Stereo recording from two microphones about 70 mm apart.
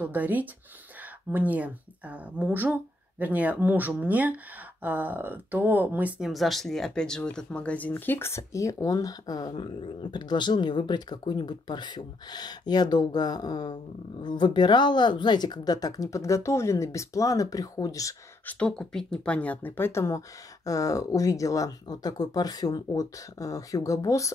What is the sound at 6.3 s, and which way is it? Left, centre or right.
Speech, centre.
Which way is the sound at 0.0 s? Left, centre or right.
Right.